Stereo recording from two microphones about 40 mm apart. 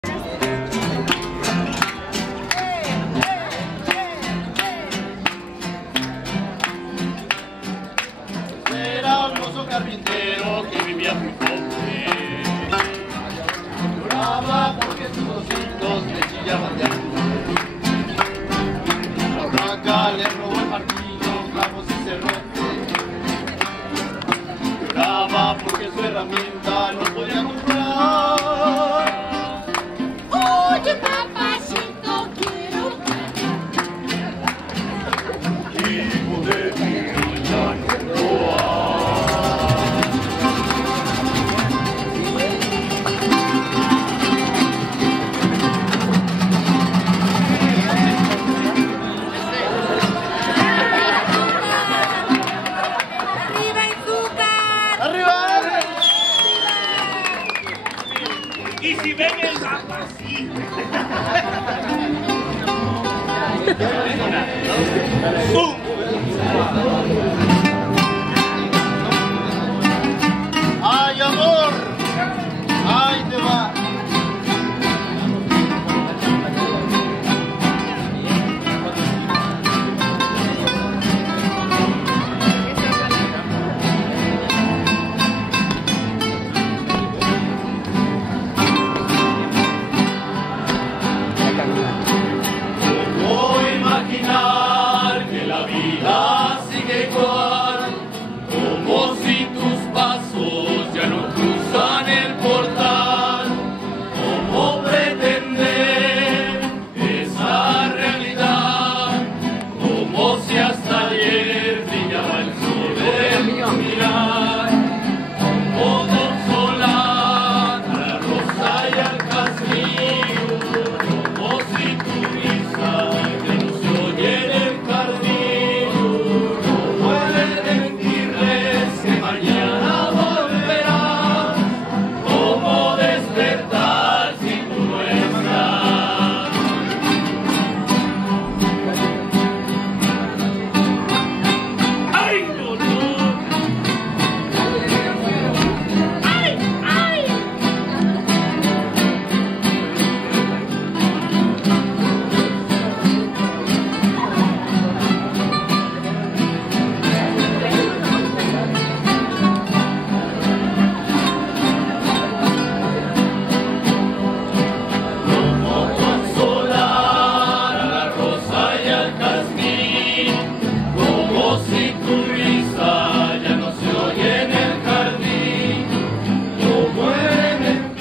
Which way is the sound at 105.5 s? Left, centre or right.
Left.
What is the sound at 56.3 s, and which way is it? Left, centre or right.
Music, left.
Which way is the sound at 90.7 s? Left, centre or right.
Left.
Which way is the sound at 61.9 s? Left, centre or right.
Left.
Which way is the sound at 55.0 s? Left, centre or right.
Left.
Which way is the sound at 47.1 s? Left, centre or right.
Left.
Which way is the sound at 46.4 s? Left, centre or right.
Left.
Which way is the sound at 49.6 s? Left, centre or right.
Left.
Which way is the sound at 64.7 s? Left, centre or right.
Left.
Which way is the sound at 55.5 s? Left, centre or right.
Left.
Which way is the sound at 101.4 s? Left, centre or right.
Left.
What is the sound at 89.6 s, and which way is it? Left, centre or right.
Music, right.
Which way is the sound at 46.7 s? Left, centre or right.
Centre.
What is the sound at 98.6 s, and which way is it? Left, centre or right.
Music, left.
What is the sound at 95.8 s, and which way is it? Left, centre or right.
Choir, left.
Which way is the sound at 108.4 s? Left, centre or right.
Right.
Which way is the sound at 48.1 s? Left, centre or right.
Centre.